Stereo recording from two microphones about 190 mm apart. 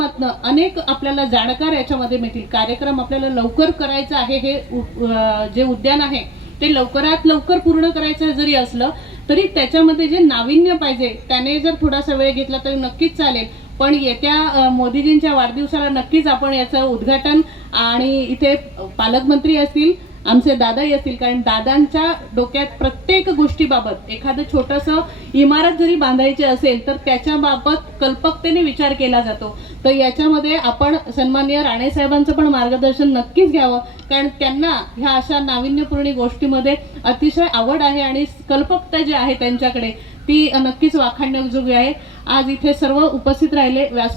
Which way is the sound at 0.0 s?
70° right (ahead or behind).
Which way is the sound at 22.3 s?
70° right (ahead or behind).